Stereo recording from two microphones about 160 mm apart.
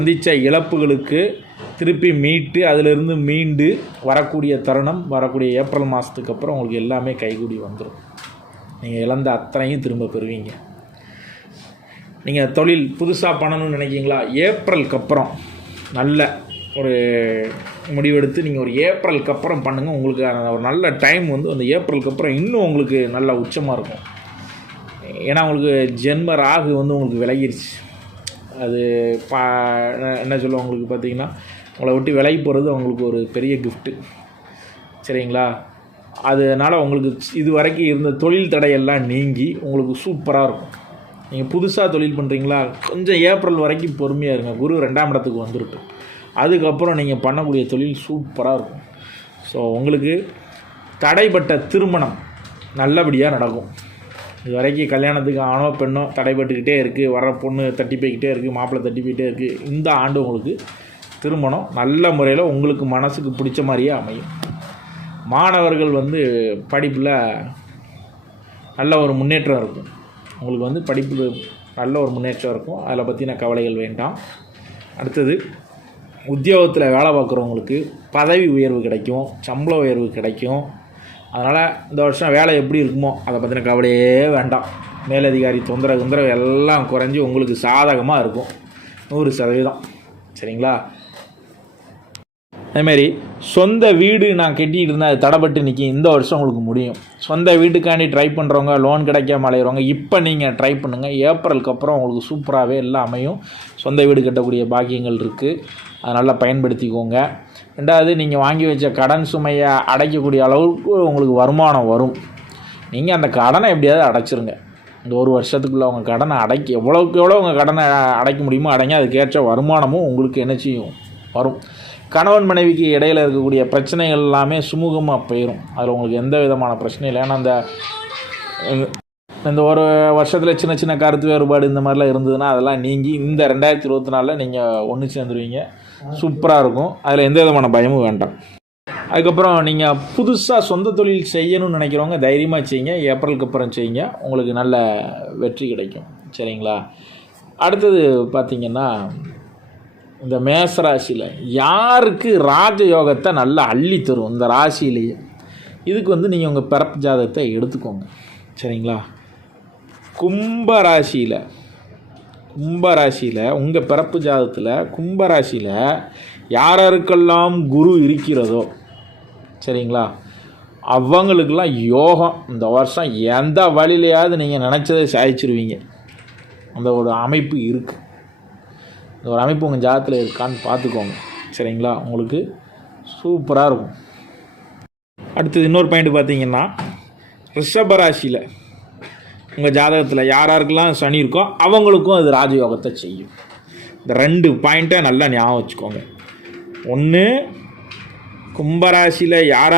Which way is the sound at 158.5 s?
40° right (ahead or behind).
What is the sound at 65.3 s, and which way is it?
A man's voice, 50° right (ahead or behind).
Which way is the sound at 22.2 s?
50° right (ahead or behind).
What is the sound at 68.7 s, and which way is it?
A man's voice, 55° right (ahead or behind).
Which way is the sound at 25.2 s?
55° right (ahead or behind).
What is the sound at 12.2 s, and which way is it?
Speech, 55° right (ahead or behind).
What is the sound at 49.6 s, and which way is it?
A man's voice, 50° right (ahead or behind).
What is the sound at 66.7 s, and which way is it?
Speech, 55° right (ahead or behind).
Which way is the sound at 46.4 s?
55° right (ahead or behind).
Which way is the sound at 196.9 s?
45° right (ahead or behind).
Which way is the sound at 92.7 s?
50° right (ahead or behind).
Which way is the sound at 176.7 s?
30° right (ahead or behind).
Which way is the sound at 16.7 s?
65° right (ahead or behind).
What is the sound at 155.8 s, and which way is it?
Speech, 35° right (ahead or behind).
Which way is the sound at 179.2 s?
30° right (ahead or behind).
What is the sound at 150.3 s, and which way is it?
Speech, 35° right (ahead or behind).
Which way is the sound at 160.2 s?
35° right (ahead or behind).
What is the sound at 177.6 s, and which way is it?
Speech, 30° right (ahead or behind).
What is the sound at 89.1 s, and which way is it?
Speech, 55° right (ahead or behind).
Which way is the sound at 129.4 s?
35° right (ahead or behind).